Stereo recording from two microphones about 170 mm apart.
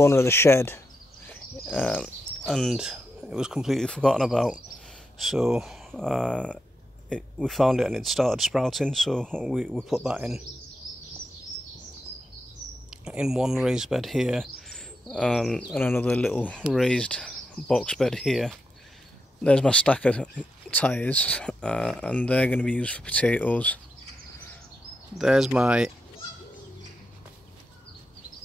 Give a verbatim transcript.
corner of the shed, um, and it was completely forgotten about. So uh, it, we found it and it started sprouting, so we, we put that in in one raised bed here, um, and another little raised box bed here. There's my stack of tyres, uh, and they're going to be used for potatoes. There's my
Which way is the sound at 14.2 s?
Centre (ahead or behind).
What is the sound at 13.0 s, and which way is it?
Speech, 5° right (ahead or behind).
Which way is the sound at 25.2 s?
Centre (ahead or behind).